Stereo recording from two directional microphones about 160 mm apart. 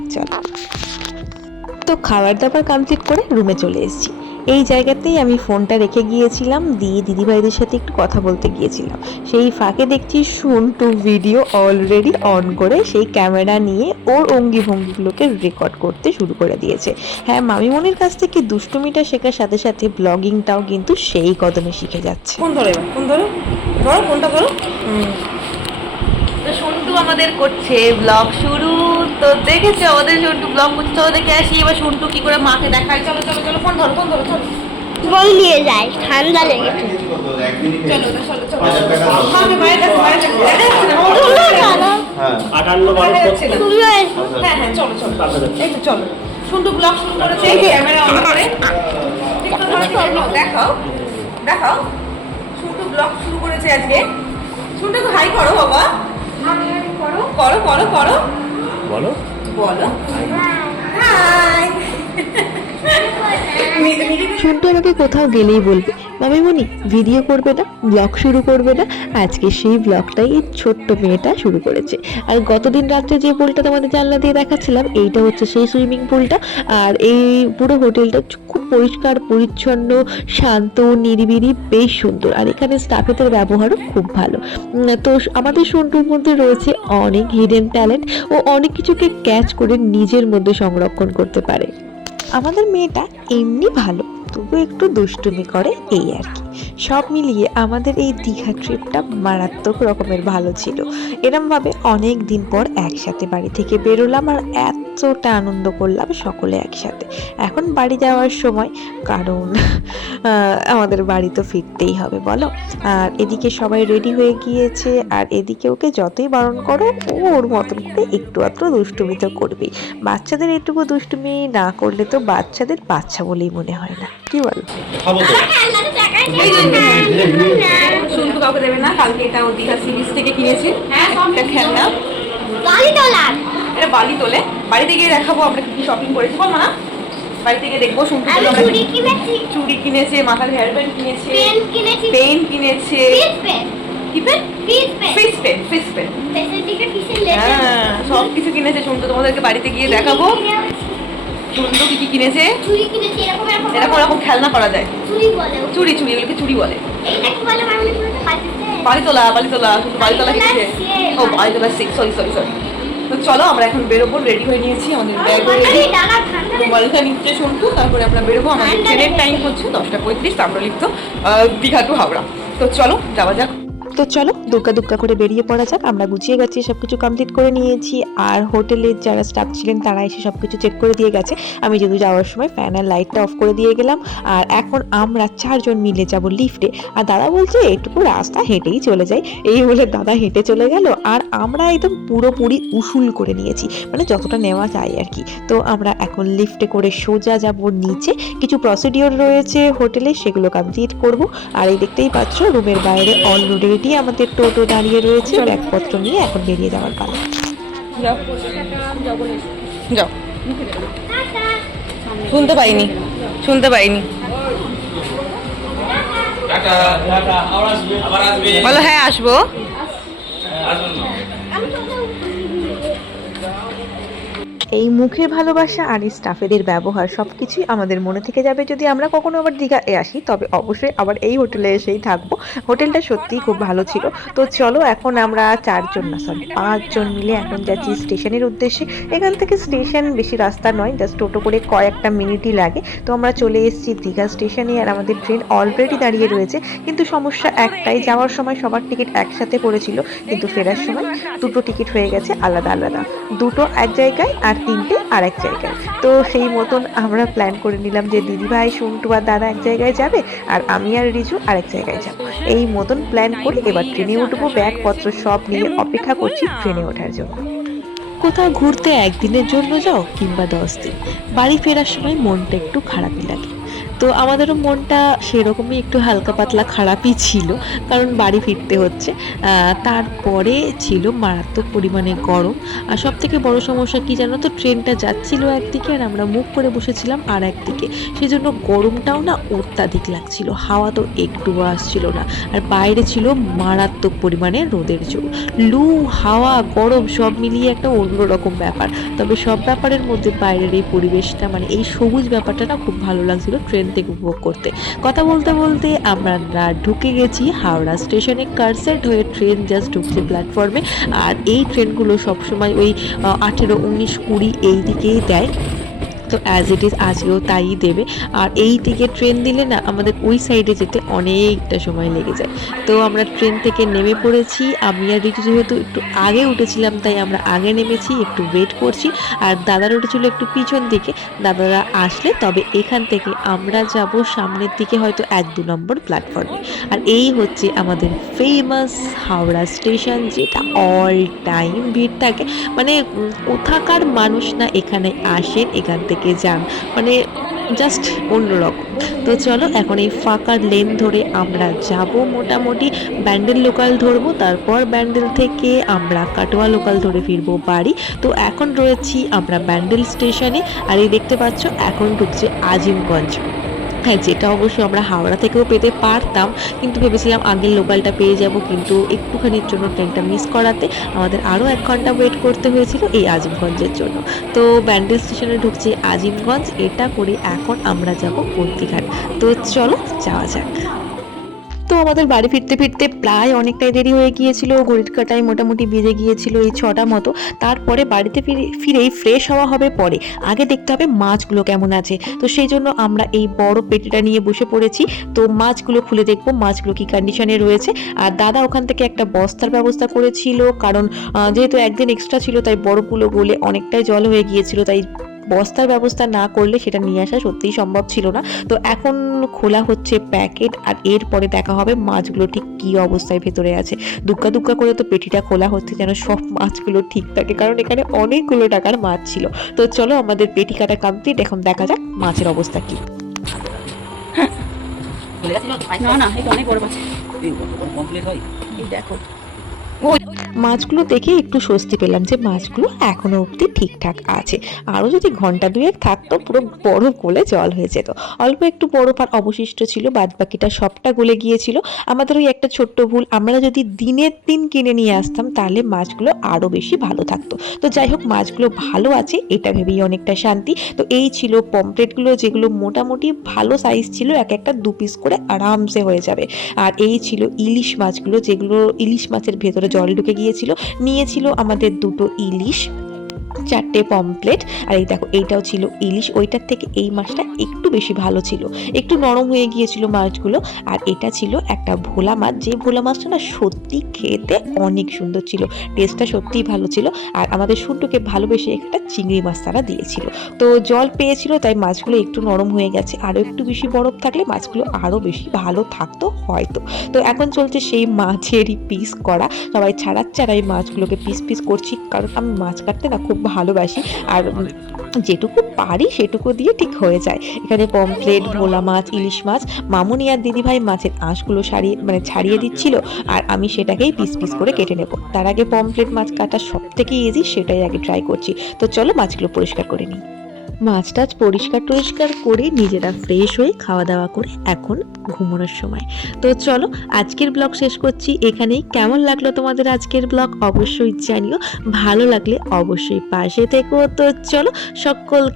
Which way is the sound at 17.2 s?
30° left (ahead or behind).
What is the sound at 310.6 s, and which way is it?
A woman's voice, 35° left (ahead or behind).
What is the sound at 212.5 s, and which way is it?
A woman's voice, 25° right (ahead or behind).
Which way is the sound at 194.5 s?
25° left (ahead or behind).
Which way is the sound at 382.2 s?
50° left (ahead or behind).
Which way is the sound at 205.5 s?
45° left (ahead or behind).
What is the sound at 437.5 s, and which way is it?
Speech, 35° left (ahead or behind).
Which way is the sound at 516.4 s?
35° left (ahead or behind).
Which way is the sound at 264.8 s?
15° left (ahead or behind).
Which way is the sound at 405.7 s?
35° left (ahead or behind).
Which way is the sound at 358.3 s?
40° left (ahead or behind).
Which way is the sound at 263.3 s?
Centre (ahead or behind).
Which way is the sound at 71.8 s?
40° left (ahead or behind).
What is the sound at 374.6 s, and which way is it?
A woman's voice, 35° left (ahead or behind).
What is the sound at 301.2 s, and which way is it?
Speech, 35° left (ahead or behind).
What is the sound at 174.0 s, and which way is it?
A woman's voice, 45° left (ahead or behind).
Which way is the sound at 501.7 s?
45° left (ahead or behind).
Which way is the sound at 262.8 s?
15° left (ahead or behind).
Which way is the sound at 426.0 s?
70° right (ahead or behind).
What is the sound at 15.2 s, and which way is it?
Speech, 45° left (ahead or behind).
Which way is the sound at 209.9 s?
15° right (ahead or behind).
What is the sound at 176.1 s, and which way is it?
A woman's voice, 45° left (ahead or behind).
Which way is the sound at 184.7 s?
30° left (ahead or behind).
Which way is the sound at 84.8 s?
40° left (ahead or behind).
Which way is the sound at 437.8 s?
50° left (ahead or behind).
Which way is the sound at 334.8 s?
45° left (ahead or behind).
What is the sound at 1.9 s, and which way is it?
Speech, 55° left (ahead or behind).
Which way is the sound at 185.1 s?
50° left (ahead or behind).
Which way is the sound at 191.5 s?
45° left (ahead or behind).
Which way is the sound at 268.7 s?
40° left (ahead or behind).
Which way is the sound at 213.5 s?
Centre (ahead or behind).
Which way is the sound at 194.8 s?
45° left (ahead or behind).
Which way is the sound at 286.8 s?
40° left (ahead or behind).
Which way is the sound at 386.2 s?
65° left (ahead or behind).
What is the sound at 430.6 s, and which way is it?
Speech, 50° left (ahead or behind).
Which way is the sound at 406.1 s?
45° left (ahead or behind).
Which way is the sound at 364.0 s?
45° left (ahead or behind).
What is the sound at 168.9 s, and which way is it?
A woman's voice, 10° left (ahead or behind).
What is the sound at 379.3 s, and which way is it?
Speech, 40° left (ahead or behind).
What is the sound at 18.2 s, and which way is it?
Speech, 45° left (ahead or behind).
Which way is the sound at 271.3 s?
35° left (ahead or behind).